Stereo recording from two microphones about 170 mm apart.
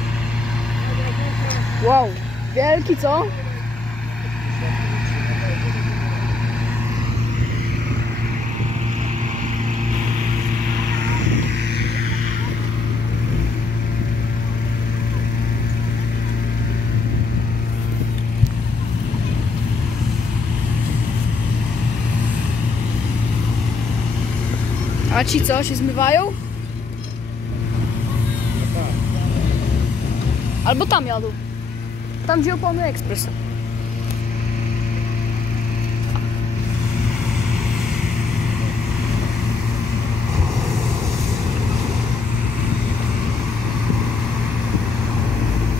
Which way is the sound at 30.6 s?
20° left (ahead or behind).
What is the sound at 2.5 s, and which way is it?
Speech, 20° right (ahead or behind).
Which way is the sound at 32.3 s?
30° left (ahead or behind).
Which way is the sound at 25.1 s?
5° left (ahead or behind).